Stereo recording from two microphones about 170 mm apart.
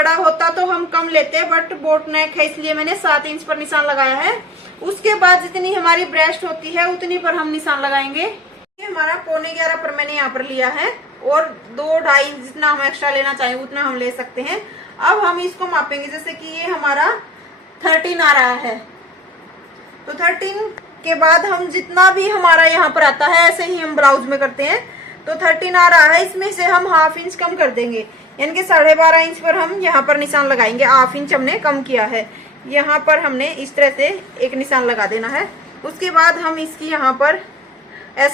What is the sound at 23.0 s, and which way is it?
A woman's voice, centre (ahead or behind).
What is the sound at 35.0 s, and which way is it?
A woman's voice, 20° right (ahead or behind).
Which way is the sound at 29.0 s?
35° right (ahead or behind).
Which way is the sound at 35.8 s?
Centre (ahead or behind).